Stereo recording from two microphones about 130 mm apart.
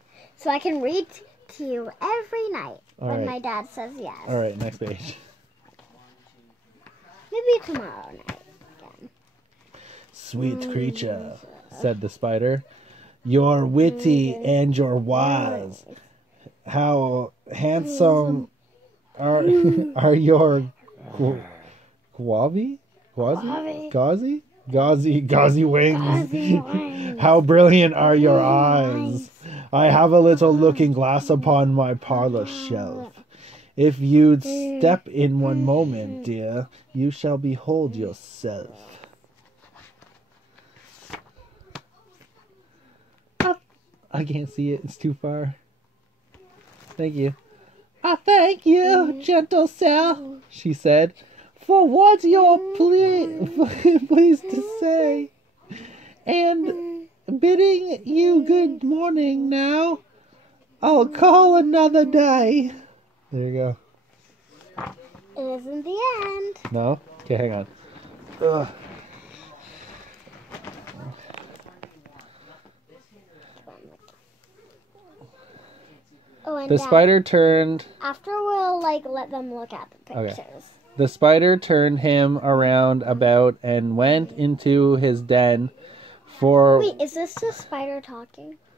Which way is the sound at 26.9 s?
60° right (ahead or behind).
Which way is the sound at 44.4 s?
60° right (ahead or behind).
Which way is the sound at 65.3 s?
20° right (ahead or behind).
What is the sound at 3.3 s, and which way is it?
Speech, 15° right (ahead or behind).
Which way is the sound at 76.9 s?
50° right (ahead or behind).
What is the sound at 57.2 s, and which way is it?
Speech, 60° right (ahead or behind).